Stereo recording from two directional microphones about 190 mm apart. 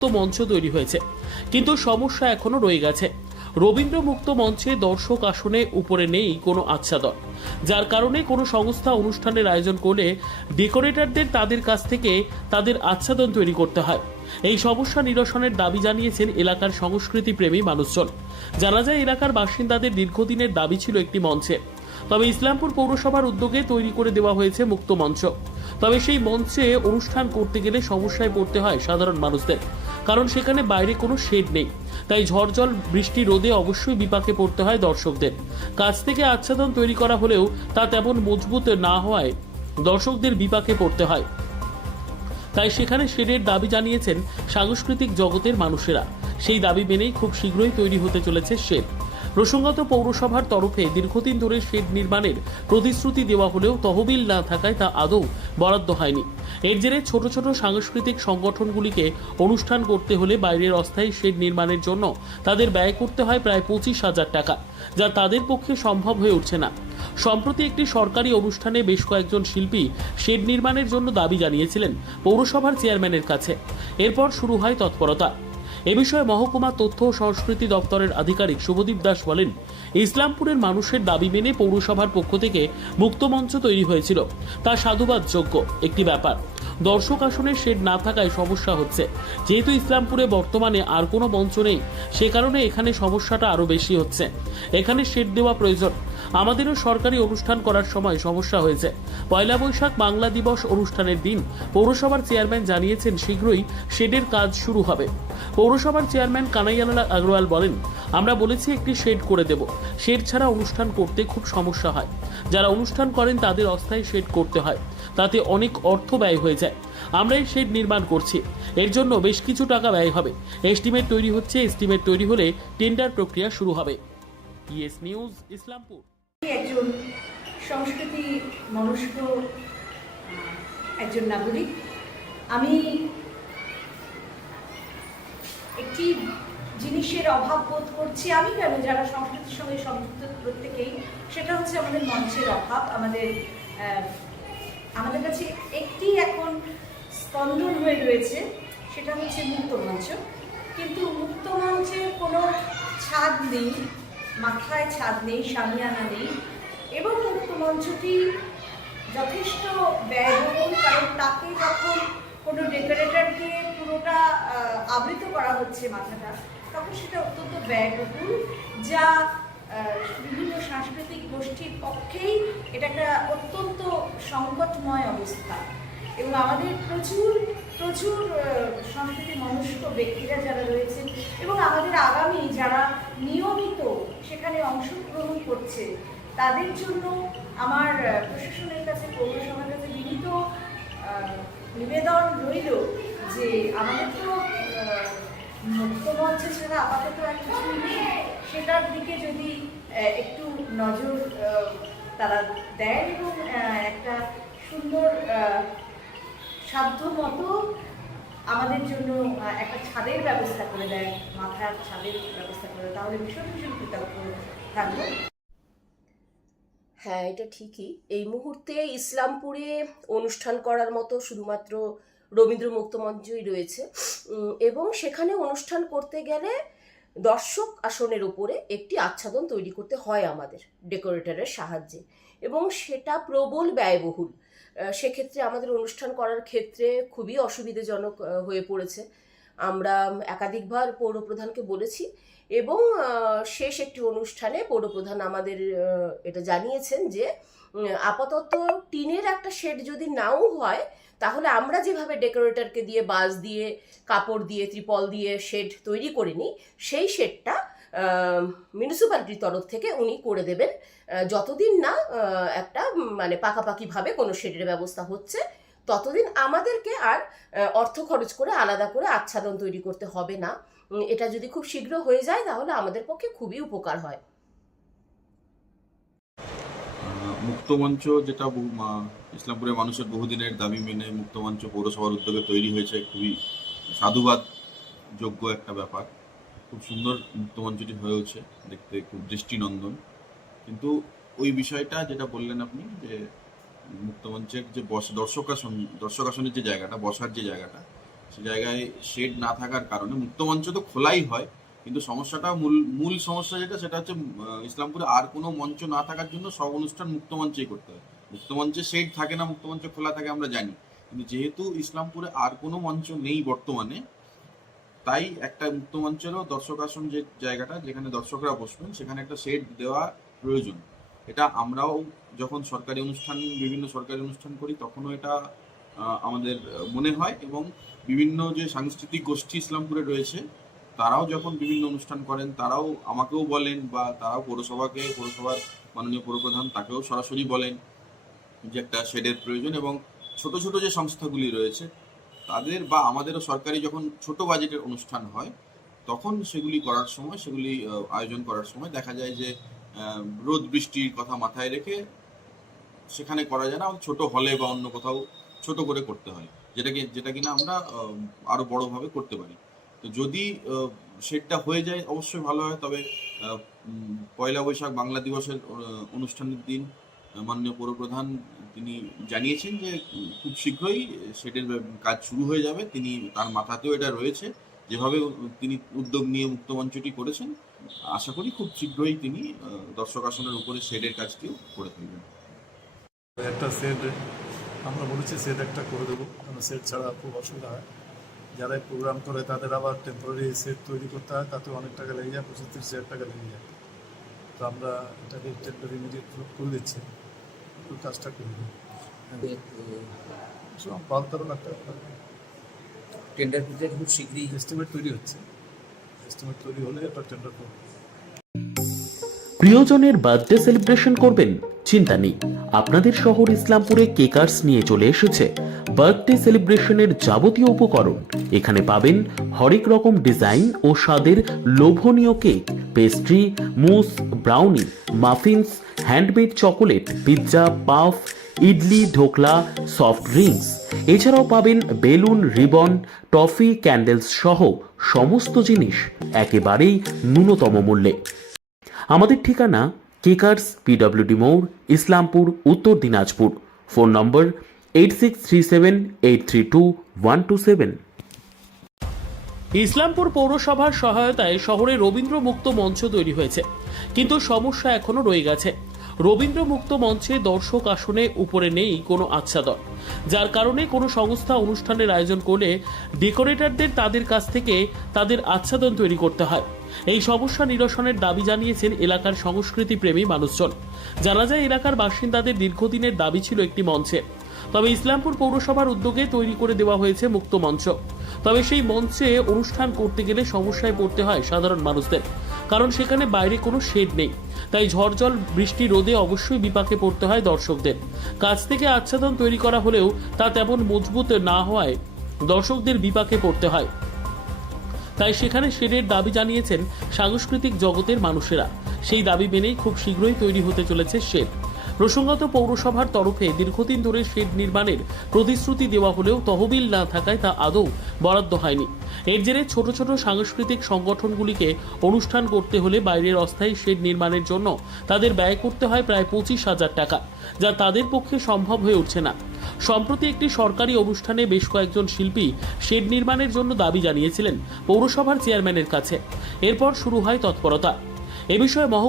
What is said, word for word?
মঞ্চ তৈরি হয়েছে, কিন্তু সমস্যা এখনো রয়ে গেছে। রবীন্দ্র মুক্ত মঞ্চে দর্শক আসনে উপরে নেই কোনো আচ্ছাদন, যার কারণে কোনো সংস্থা অনুষ্ঠানের আয়োজন করলে ডেকোরেটরদের তাদের কাছ থেকে তাদের আচ্ছাদন তৈরি করতে হয়। এই সমস্যা নিরসনের দাবি জানিয়েছেন এলাকার সংস্কৃতি প্রেমী মানুষজন। জানা যায় এলাকার বাসিন্দাদের দীর্ঘদিনের দাবি ছিল একটি মঞ্চে, তবে ইসলামপুর পৌরসভার উদ্যোগে তৈরি করে দেওয়া হয়েছে মুক্ত মঞ্চ। তবে সেই মঞ্চে অনুষ্ঠান করতে গেলে সমস্যায় পড়তে হয় সাধারণ মানুষদের, কারণ সেখানে বাইরে কোনো শেড নেই। তাই ঝড়জল বৃষ্টি রোদে অবশ্যই বিপাকে পড়তে হয় দর্শকদের। কাছ থেকে আচ্ছাদন তৈরি করা হলেও তা তেমন মজবুত না হওয়ায় দর্শকদের বিপাকে পড়তে হয়। তাই সেখানে শেডের দাবি জানিয়েছেন সাংস্কৃতিক জগতের মানুষেরা। সেই দাবি মেনেই খুব শীঘ্রই তৈরি হতে চলেছে শেড। প্রসঙ্গত পৌরসভার তরফে দীর্ঘদিন ধরে শেড নির্মাণের প্রতিশ্রুতি দেওয়া হলেও তহবিল না থাকায় তা আদৌ বরাদ্দ হয়নি। এর জেরে ছোট ছোট সাংস্কৃতিক সংগঠনগুলিকে অনুষ্ঠান করতে হলে বাইরের অস্থায়ী শেড নির্মাণের জন্য তাদের ব্যয় করতে হয় প্রায় পঁচিশ হাজার টাকা, যা তাদের পক্ষে সম্ভব হয়ে উঠছে না। সম্প্রতি একটি সরকারি অনুষ্ঠানে বেশ কয়েকজন শিল্পী শেড নির্মাণের জন্য দাবি জানিয়েছিলেন পৌরসভার চেয়ারম্যানের কাছে। এরপর শুরু হয় তৎপরতা। এ বিষয়ে মহকুমা তথ্য ও সংস্কৃতি দপ্তরের আধিকারিক শুভদীপ দাস বলেন, ইসলামপুরের মানুষের দাবি মেনে পৌরসভার পক্ষ থেকে মুক্ত মঞ্চ তৈরি হয়েছিল, তা সাধুবাদযোগ্য একটি ব্যাপার। দর্শক আসনের শেড না থাকায় সমস্যা হচ্ছে। যেহেতু ইসলামপুরে বর্তমানে আর কোনো মঞ্চ নেই, সে কারণে এখানে সমস্যাটা আরো বেশি হচ্ছে। এখানে শেড দেওয়া প্রয়োজন। আমাদেরও সরকারি অনুষ্ঠান করার সময় সমস্যা হয়েছে। পয়লা বৈশাখ বাংলা দিবস অনুষ্ঠানের দিন পৌরসভার চেয়ারম্যান জানিয়েছেন শীঘ্রই শেডের কাজ শুরু হবে। পৌরসভার চেয়ারম্যান কানাইয়ালাল আগরওয়াল বলেন, আমরা বলেছি একটি শেড করে দেব। শেড ছাড়া অনুষ্ঠান করতে খুব সমস্যা হয়। যারা অনুষ্ঠান করেন তাদের অস্থায়ী শেড করতে হয়, তাতে অনেক অর্থ ব্যয় হয়ে যায়। আমরা এই শেড নির্মাণ করছি, এর জন্য বেশ কিছু টাকা ব্যয় হবে। এস্টিমেট তৈরি হচ্ছে, এস্টিমেট তৈরি হলে টেন্ডার প্রক্রিয়া শুরু হবে। ES news, Islampur. একজন সংস্কৃতি মনস্ক একজন নাগরিক। আমি একটি জিনিসের অভাব বোধ করছি, আমি কেন যারা সংস্কৃতির সঙ্গে সংযুক্ত প্রত্যেকেই, সেটা হচ্ছে আমাদের মঞ্চের অভাব। আমাদের আমাদের কাছে একটি এখন স্পন্দন হয়ে রয়েছে, সেটা হচ্ছে মুক্ত মঞ্চ। কিন্তু মুক্ত মঞ্চের কোনো ছাদ নেই, মাথায় ছাদ নেই, শামিয়ানা নেই, এবং মুক্ত মঞ্চটি যথেষ্ট ব্যয়বহুল, কারণ তাকে যখন কোনো ডেকোরেটর দিয়ে পুরোটা আবৃত করা হচ্ছে মাথাটা, তখন সেটা অত্যন্ত ব্যয়বহুল, যা বিভিন্ন সাংস্কৃতিক গোষ্ঠীর পক্ষেই এটা একটা অত্যন্ত সংকটময় অবস্থা। এবং আমাদের প্রচুর প্রচুর সংস্কৃতি মনস্ক ব্যক্তিরা যারা রয়েছেন এবং আমাদের আগামী যারা নিয়মিত সেখানে অংশগ্রহণ করছে, তাদের জন্য আমার প্রশাসনের কাছে, পৌরসভার কাছে বিনীত নিবেদন রইল যে আমাদের তো মুক্ত মঞ্চ ছাড়া আপাতত আর কিছুই নেই, সেটার দিকে যদি একটু নজর তারা দেয় এবং একটা সুন্দর সাধ্য মতো আমাদের জন্য একটা ছাদের ব্যবস্থা করে দেয়, মাথার ছাদের ব্যবস্থা করে, তাহলে ভীষণ ভীষণ কৃতজ্ঞ থাকবো। হ্যাঁ, এটা ঠিকই। এই মুহূর্তে ইসলামপুরে অনুষ্ঠান করার মতো শুধুমাত্র রবীন্দ্র মুক্ত মঞ্চই রয়েছে, এবং সেখানে অনুষ্ঠান করতে গেলে দর্শক আসনের উপরে একটি আচ্ছাদন তৈরি করতে হয় আমাদের ডেকোরেটরের সাহায্যে, এবং সেটা প্রবল ব্যয়বহুল। সেক্ষেত্রে আমাদের অনুষ্ঠান করার ক্ষেত্রে খুবই অসুবিধাজনক হয়ে পড়েছে। আমরা একাধিকবার পৌরপ্রধানকে বলেছি, এবং শেষ একটি অনুষ্ঠানে পৌরপ্রধান আমাদের এটা জানিয়েছেন যে আপাতত টিনের একটা শেড যদি নাও হয়, তাহলে আমরা যেভাবে ডেকোরেটরকে দিয়ে বাঁশ দিয়ে, কাপড় দিয়ে, ত্রিপল দিয়ে শেড তৈরি করে নিই, সেই শেডটা মিউনিসিপ্যালিটির তরফ থেকে উনি করে দেবেন, যতদিন না একটা মানে পাকাপাকিভাবে কোনো শেডের ব্যবস্থা হচ্ছে, ততদিন আমাদেরকে আর অর্থ খরচ করে আলাদা করে আচ্ছাদন তৈরি করতে হবে না। এটা যদি খুব শীঘ্র হয়ে যায় তাহলে আমাদের পক্ষে খুবই উপকার হয়। মুক্তমঞ্চ যেটা ইসলামপুরের মানুষের বহুদিনের দাবি মেনে মুক্তমঞ্চ পৌরসভার উদ্যোগে তৈরি হয়েছে, খুবই সাধুবাদ যোগ্য একটা ব্যাপার। খুব সুন্দর মুক্তমঞ্চটি হয়েছে, দেখতে খুব দৃষ্টিনন্দন। কিন্তু ওই বিষয়টা যেটা বললেন আপনি, যে মুক্তমঞ্চের যে বস দর্শকাসন দর্শকাসনের যে জায়গাটা, বসার যে জায়গাটা, সে জায়গায় শেড না থাকার কারণে মুক্তমঞ্চ তো খোলাই হয়, কিন্তু সমস্যাটা মূল মূল সমস্যা যেটা সেটা হচ্ছে ইসলামপুরে আর কোনো মঞ্চ না থাকার জন্য সব অনুষ্ঠান মুক্তমঞ্চেই করতে হয়। মুক্তমঞ্চে শেড থাকে না, মুক্তমঞ্চ খোলা থাকে আমরা জানি, কিন্তু যেহেতু ইসলামপুরে আর কোনো মঞ্চ নেই বর্তমানে, তাই একটা মুক্তমঞ্চেরও দর্শক আসন যে জায়গাটা যেখানে দর্শকরা বসবেন সেখানে একটা শেড দেওয়া প্রয়োজন। এটা আমরাও যখন সরকারি অনুষ্ঠান বিভিন্ন সরকারি অনুষ্ঠান করি তখনও এটা আমাদের মনে হয়, এবং বিভিন্ন যে সাংস্কৃতিক গোষ্ঠী ইসলামপুরে রয়েছে তারাও যখন বিভিন্ন অনুষ্ঠান করেন তারাও আমাকেও বলেন, বা তারাও পৌরসভাকে পৌরসভার মাননীয় পৌরপ্রধান তাকেও সরাসরি বলেন যে একটা শেডের প্রয়োজন। এবং ছোট ছোট যে সংস্থাগুলি রয়েছে তাদের বা আমাদেরও সরকারি যখন ছোট বাজেটের অনুষ্ঠান হয় তখন সেগুলি করার সময় সেগুলি আয়োজন করার সময় দেখা যায় যে রোদ বৃষ্টির কথা মাথায় রেখে সেখানে করা যায় না, ছোট হলে বা অন্য কোথাও ছোট করে করতে হয়, যেটাকে যেটা কিনা আমরা আরো বড়ভাবে করতে পারি। তো যদি সেটা হয়ে যায় অবশ্যই ভালো হয়। তবে পয়লা বৈশাখ বাংলা দিবসের অনুষ্ঠানের দিন মাননীয় পৌরপ্রধান তিনি জানিয়েছেন যে খুব শীঘ্রই সেটার কাজ শুরু হয়ে যাবে। তিনি তার মাথাতেও এটা রয়েছে, যেভাবে তিনি উদ্যোগ নিয়ে মুক্তমঞ্চটি করেছেন, আশা করি খুব শীঘ্রই তিনি দর্শক আসনের উপরে শেডের কাজটিও করে তুলবেন। একটা শেড আমরা বলেছি শেড একটা করে দেবো, কারণ শেড ছাড়া খুব অসুবিধা হয়। যারা প্রোগ্রাম করে তাদের আবার টেম্পোরারি শেড তৈরি করতে হয়, তাতে অনেক টাকা লেগে যায়, পঁচিশ তিরিশ হাজার টাকা লেগে যায়। তো আমরা এটাকে টেম্পোরারি ইমিডিয়েট করে দিচ্ছি, কাজটা করে দিই। বারো তেরো লাখ টাকা টেন্ডার করতে খুব শীঘ্রই এস্টিমেট তৈরি হচ্ছে, এস্টিমেট তৈরি হলে এটা টেন্ডার করবে। প্রিয়জনের বার্থডে সেলিব্রেশন করবেন? চিন্তা নেই, আপনাদের শহর ইসলামপুরে কেকার্স নিয়ে চলে এসেছে বার্থডে সেলিব্রেশনের যাবতীয় উপকরণ। এখানে পাবেন হরেক রকম ডিজাইন ও স্বাদের লোভনীয় cake, pastry, মুস, brownie, muffins, handmade chocolate, pizza, puff, idli, dhokla, soft drinks. এছাড়াও পাবেন বেলুন, রিবন, টফি, ক্যান্ডেলস সহ সমস্ত জিনিস একেবারেই ন্যূনতম মূল্যে। আমাদের ঠিকানা কেকার্স, পিডব্লিউডি মোড়, ইসলামপুর, উত্তর Dinajpur. Phone number eight six three seven eight three two one two seven. Islampur পৌরসভার সহায়তায় শহরে রবীন্দ্র মুক্ত মঞ্চ তৈরি হয়েছে, কিন্তু সমস্যা এখনো রয়ে গেছে। রবীন্দ্র মুক্ত মঞ্চে দর্শক আসনে উপরে নেই কোনো আচ্ছাদন, যার কারণে কোনো সংস্থা অনুষ্ঠানের আয়োজন করলে ডেকোরেটরদের তাদের কাছ থেকে তাদের আচ্ছাদন তৈরি করতে হয়। এই সমস্যা নিরসনের দাবি জানিয়েছেন এলাকার সংস্কৃতি প্রেমী মানুষজন। জানা যায় এলাকার বাসিন্দাদের দীর্ঘদিনের দাবি ছিল একটি মঞ্চে, তবে ইসলামপুর পৌরসভার উদ্যোগে তৈরি করে দেওয়া হয়েছে মুক্ত মঞ্চ। তবে সেই মঞ্চে অনুষ্ঠান করতে গেলে সমস্যায় পড়তে হয় সাধারণ মানুষদের, কারণ সেখানে বাইরে কোনো শেড নেই। তাই ঝড় জল বৃষ্টি রোদে অবশ্যই বিপাকে পড়তে হয় দর্শকদের। কাছ থেকে আচ্ছাদন তৈরি করা হলেও তা তেমন মজবুত না হওয়ায় দর্শকদের বিপাকে পড়তে হয়। তাই সেখানে শেডের দাবি জানিয়েছেন সাংস্কৃতিক জগতের মানুষেরা। সেই দাবি মেনেই খুব শীঘ্রই তৈরি হতে চলেছে শেড। প্রসঙ্গত পৌরসভার তরফে দীর্ঘদিন ধরে শেড নির্মাণের প্রতিশ্রুতি দেওয়া হলেও তহবিল না থাকায় তা আদৌ বরাদ্দ হয়নি। এর জেরে ছোট ছোট সাংস্কৃতিক সংগঠনগুলিকে অনুষ্ঠান করতে হলে বাইরের অস্থায়ী শেড নির্মাণের জন্য তাদের ব্যয় করতে হয় প্রায় পঁচিশ হাজার টাকা, যা তাদের পক্ষে সম্ভব হয়ে উঠছে না। সম্প্রতি একটি সরকারি অনুষ্ঠানে বেশ কয়েকজন শিল্পী শেড নির্মাণের জন্য দাবি জানিয়েছিলেন পৌরসভার চেয়ারম্যানের কাছে। এরপর শুরু হয় তৎপরতা। এ বিষয়ে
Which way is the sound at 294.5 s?
5° left (ahead or behind).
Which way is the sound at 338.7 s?
5° left (ahead or behind).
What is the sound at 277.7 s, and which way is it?
A man's voice, 5° left (ahead or behind).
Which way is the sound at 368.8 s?
5° left (ahead or behind).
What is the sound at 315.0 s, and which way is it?
A man's voice, 5° left (ahead or behind).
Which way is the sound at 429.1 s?
30° right (ahead or behind).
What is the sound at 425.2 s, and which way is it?
Speech, 25° right (ahead or behind).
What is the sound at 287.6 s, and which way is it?
A man's voice, 5° left (ahead or behind).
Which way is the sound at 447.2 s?
10° right (ahead or behind).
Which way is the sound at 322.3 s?
5° left (ahead or behind).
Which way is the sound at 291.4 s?
5° left (ahead or behind).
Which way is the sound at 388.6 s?
5° left (ahead or behind).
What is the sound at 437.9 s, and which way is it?
Speech, 25° right (ahead or behind).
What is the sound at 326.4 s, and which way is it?
A man's voice, 5° left (ahead or behind).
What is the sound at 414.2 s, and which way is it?
Speech, 25° right (ahead or behind).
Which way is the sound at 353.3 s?
5° left (ahead or behind).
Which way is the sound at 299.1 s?
5° left (ahead or behind).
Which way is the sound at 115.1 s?
25° right (ahead or behind).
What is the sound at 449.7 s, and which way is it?
Speech, 25° right (ahead or behind).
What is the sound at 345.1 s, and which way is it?
Speech, 5° left (ahead or behind).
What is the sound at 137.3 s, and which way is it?
A woman's voice, centre (ahead or behind).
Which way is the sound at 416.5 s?
30° right (ahead or behind).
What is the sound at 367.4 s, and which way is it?
Speech, 5° left (ahead or behind).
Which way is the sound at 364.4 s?
5° left (ahead or behind).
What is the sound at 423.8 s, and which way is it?
Speech, 10° right (ahead or behind).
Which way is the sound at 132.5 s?
Centre (ahead or behind).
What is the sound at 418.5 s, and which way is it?
Speech, 30° right (ahead or behind).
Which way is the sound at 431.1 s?
25° right (ahead or behind).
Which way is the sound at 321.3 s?
5° left (ahead or behind).